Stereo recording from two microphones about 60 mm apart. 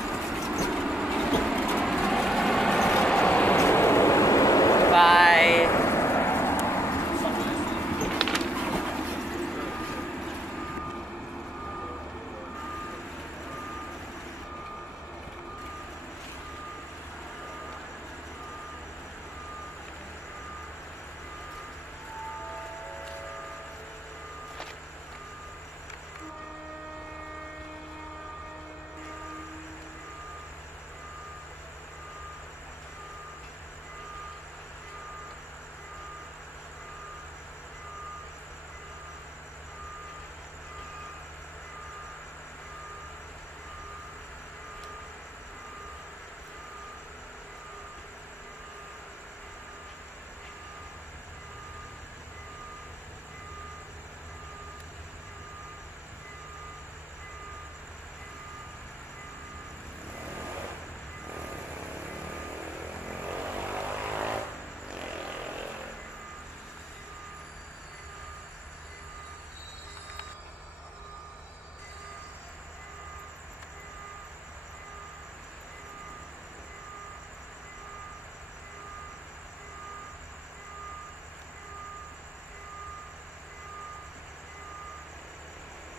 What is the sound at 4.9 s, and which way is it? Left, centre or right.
Vehicle, centre.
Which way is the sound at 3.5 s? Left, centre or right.
Left.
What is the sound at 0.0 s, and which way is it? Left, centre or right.
Vehicle, centre.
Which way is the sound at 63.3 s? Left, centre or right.
Right.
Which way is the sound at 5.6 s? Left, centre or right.
Left.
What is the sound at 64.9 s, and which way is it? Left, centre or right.
Vehicle, centre.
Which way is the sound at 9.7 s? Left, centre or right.
Centre.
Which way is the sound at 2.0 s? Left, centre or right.
Centre.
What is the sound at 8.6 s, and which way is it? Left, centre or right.
Vehicle, centre.